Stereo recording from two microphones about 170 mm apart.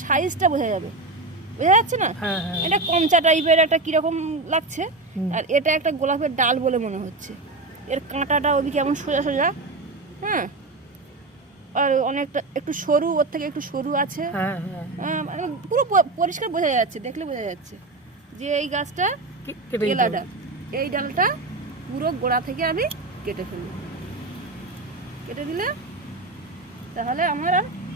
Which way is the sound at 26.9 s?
50° right (ahead or behind).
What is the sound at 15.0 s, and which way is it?
Speech, 50° right (ahead or behind).